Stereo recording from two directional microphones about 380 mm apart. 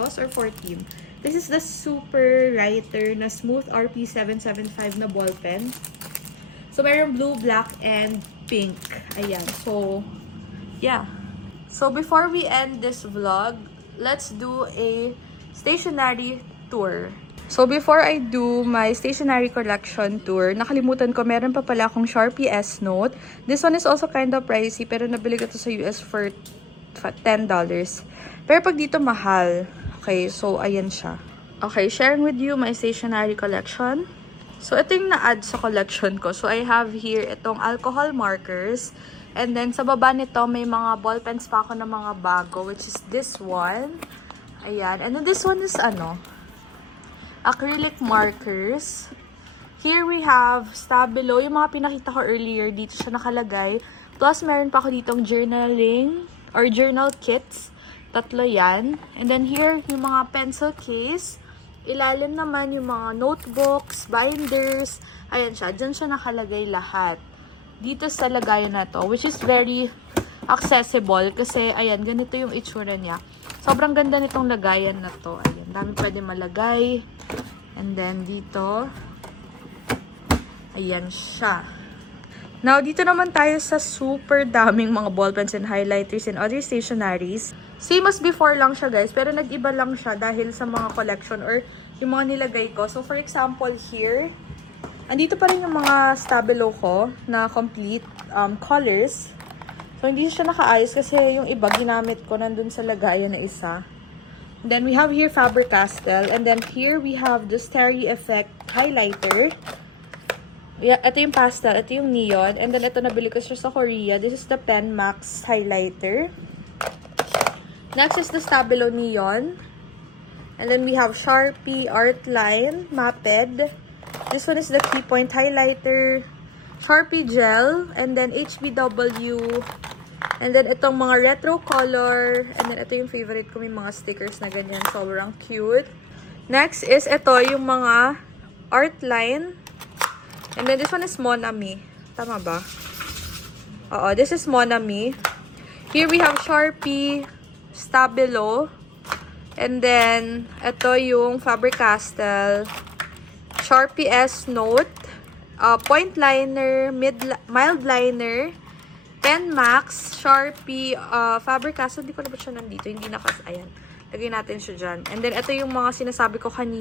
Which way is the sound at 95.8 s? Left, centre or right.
Centre.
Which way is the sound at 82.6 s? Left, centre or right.
Centre.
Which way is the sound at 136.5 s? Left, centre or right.
Centre.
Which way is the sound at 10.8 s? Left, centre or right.
Centre.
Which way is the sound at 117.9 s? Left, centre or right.
Centre.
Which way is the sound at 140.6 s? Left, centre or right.
Centre.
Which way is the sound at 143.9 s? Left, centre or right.
Centre.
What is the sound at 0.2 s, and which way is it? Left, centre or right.
Speech, left.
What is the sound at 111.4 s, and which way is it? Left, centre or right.
A woman's voice, left.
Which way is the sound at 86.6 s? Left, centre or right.
Right.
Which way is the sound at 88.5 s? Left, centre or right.
Left.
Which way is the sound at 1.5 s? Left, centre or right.
Left.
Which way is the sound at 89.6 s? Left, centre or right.
Centre.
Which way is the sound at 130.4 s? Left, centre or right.
Centre.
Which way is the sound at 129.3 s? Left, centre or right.
Centre.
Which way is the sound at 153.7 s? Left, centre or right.
Centre.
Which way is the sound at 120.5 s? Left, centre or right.
Centre.